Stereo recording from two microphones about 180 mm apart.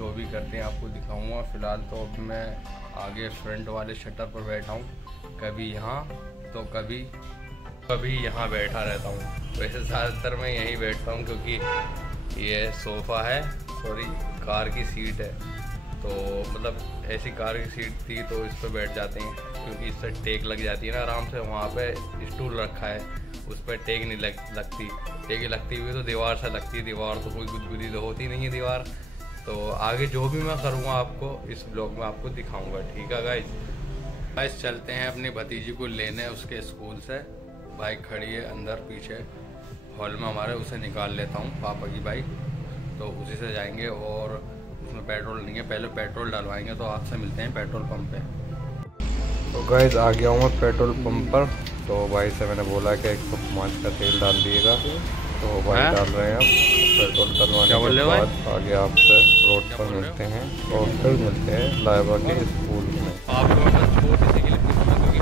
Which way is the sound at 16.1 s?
Centre (ahead or behind).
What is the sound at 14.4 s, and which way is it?
Speech, 10° left (ahead or behind).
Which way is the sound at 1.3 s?
10° left (ahead or behind).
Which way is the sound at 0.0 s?
10° left (ahead or behind).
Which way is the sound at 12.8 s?
15° left (ahead or behind).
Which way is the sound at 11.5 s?
25° left (ahead or behind).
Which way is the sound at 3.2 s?
5° left (ahead or behind).